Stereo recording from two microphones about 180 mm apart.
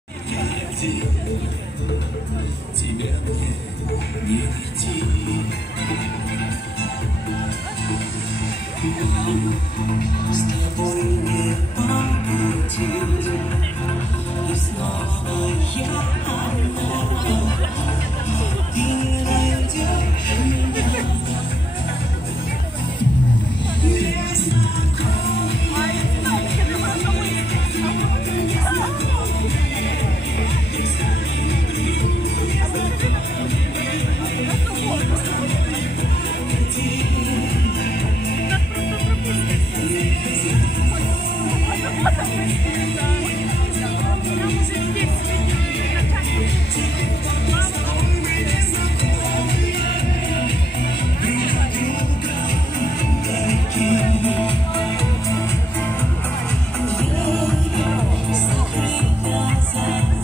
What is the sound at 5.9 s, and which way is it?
Music, 65° left (ahead or behind).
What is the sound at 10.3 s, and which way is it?
Music, 20° left (ahead or behind).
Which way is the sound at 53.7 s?
35° left (ahead or behind).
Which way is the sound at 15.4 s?
30° left (ahead or behind).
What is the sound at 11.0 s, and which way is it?
Music, 35° left (ahead or behind).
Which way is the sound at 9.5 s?
50° left (ahead or behind).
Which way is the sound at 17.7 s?
35° left (ahead or behind).